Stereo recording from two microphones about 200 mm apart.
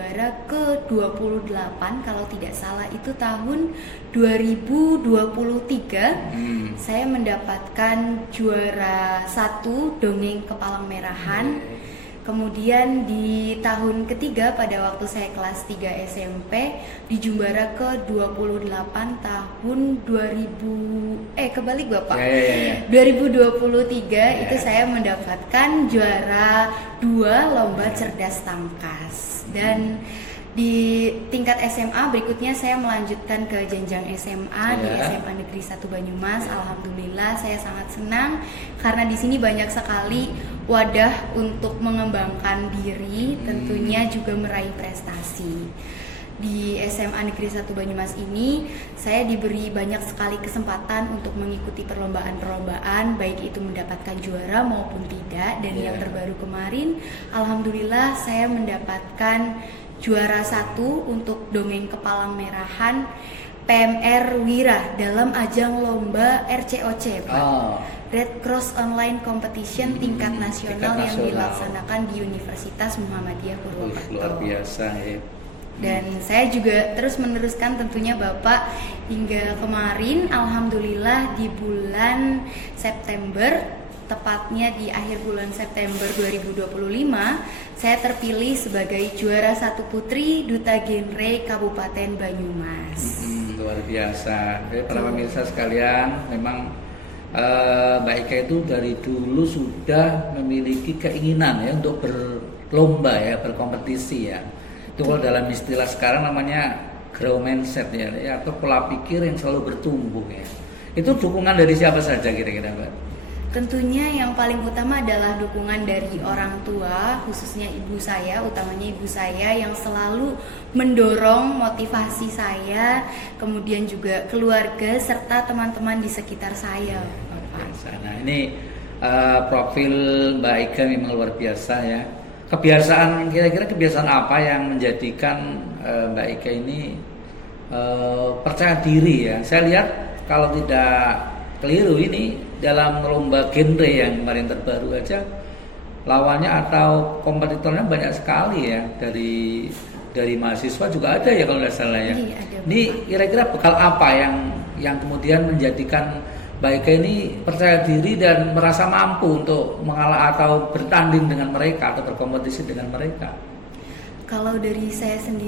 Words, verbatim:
Juara ke dua puluh delapan kalau tidak salah itu tahun dua ribu dua puluh tiga. hmm. Saya mendapatkan juara satu dongeng Kepala Merahan. hmm. Kemudian di tahun ketiga pada waktu saya kelas tiga S M P di Juara ke dua puluh delapan tahun dua ribu eh kebalik Bapak ya, ya, ya. dua ribu dua puluh tiga ya. Itu saya mendapatkan juara dua lomba cerdas tangkas. Dan di tingkat S M A berikutnya saya melanjutkan ke jenjang S M A ya. Di S M A Negeri satu Banyumas. ya. Alhamdulillah saya sangat senang karena di sini banyak sekali wadah untuk mengembangkan diri, hmm. tentunya juga meraih prestasi. Di S M A Negeri satu Banyumas ini saya diberi banyak sekali kesempatan untuk mengikuti perlombaan-perlombaan, baik itu mendapatkan juara maupun tidak. Dan yeah. yang terbaru kemarin, alhamdulillah saya mendapatkan juara satu untuk dongeng Kepala Merahan P M R Wira dalam ajang lomba R C O C, Pak. Oh. Red Cross Online Competition hmm, tingkat nasional tingkat yang nasional. dilaksanakan di Universitas Muhammadiyah Purwokerto. Luar biasa ya. Dan saya juga terus meneruskan tentunya Bapak hingga kemarin, alhamdulillah di bulan September, tepatnya di akhir bulan September dua ribu dua puluh lima, saya terpilih sebagai juara satu putri Duta Genre Kabupaten Banyumas. Hmm, luar biasa. Jadi para pemirsa sekalian, memang uh, Mbak Ika itu dari dulu sudah memiliki keinginan ya untuk berlomba ya, berkompetisi ya. Itu kalau dalam istilah sekarang namanya grow mindset ya, ya, atau pola pikir yang selalu bertumbuh ya. Itu dukungan dari siapa saja kira-kira Mbak? Tentunya yang paling utama adalah dukungan dari orang tua, khususnya ibu saya, utamanya ibu saya yang selalu mendorong motivasi saya, kemudian juga keluarga serta teman-teman di sekitar saya. Bapak. Nah ini uh, profil Mbak Ika memang luar biasa ya. Kebiasaan, kira-kira kebiasaan apa yang menjadikan uh, Mbak Ika ini uh, percaya diri ya? Saya lihat kalau tidak keliru ini dalam lomba genre yang kemarin terbaru aja lawannya atau kompetitornya banyak sekali ya, dari dari mahasiswa juga ada ya kalau tidak salah ya. Iya, ada. Ini kira-kira bekal apa yang yang kemudian menjadikan Mbak Ika ini percaya diri dan merasa mampu untuk mengalah atau bertanding dengan mereka atau berkompetisi dengan mereka? Kalau dari saya sendiri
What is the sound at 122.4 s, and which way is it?
A woman's voice, 55° right (ahead or behind).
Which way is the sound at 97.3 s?
50° left (ahead or behind).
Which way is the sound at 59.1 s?
55° right (ahead or behind).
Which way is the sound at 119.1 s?
55° right (ahead or behind).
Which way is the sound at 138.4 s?
50° left (ahead or behind).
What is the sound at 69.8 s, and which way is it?
A woman's voice, 55° right (ahead or behind).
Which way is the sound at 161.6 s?
50° left (ahead or behind).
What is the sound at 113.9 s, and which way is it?
A woman's voice, 55° right (ahead or behind).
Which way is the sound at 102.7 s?
50° left (ahead or behind).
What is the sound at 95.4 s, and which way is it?
A man's voice, 50° left (ahead or behind).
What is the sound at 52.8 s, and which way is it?
A woman's voice, 55° right (ahead or behind).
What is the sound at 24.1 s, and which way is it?
A woman's voice, 55° right (ahead or behind).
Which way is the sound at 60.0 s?
55° right (ahead or behind).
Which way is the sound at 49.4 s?
50° right (ahead or behind).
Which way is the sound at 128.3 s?
50° left (ahead or behind).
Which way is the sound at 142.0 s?
50° left (ahead or behind).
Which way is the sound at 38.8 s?
55° right (ahead or behind).